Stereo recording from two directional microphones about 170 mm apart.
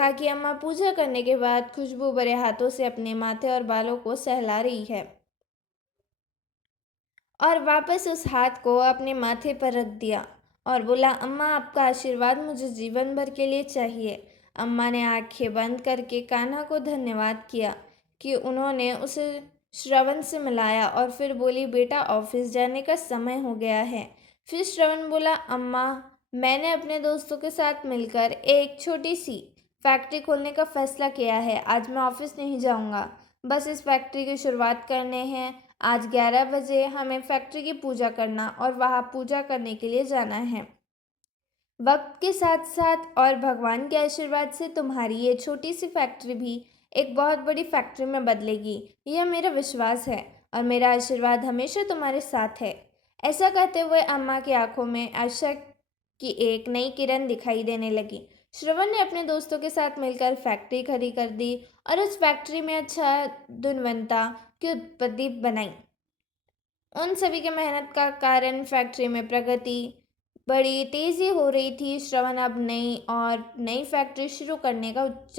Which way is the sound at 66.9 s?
25° left (ahead or behind).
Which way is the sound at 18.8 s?
35° left (ahead or behind).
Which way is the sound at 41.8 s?
25° left (ahead or behind).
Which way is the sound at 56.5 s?
30° left (ahead or behind).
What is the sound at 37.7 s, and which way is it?
A woman's voice, 25° left (ahead or behind).